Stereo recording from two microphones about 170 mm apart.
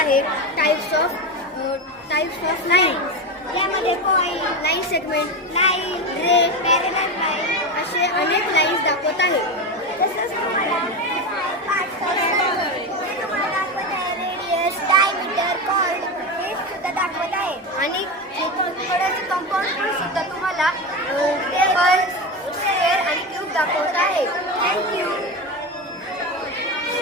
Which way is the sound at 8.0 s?
90° left.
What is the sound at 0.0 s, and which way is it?
A woman's voice, 60° left (ahead or behind).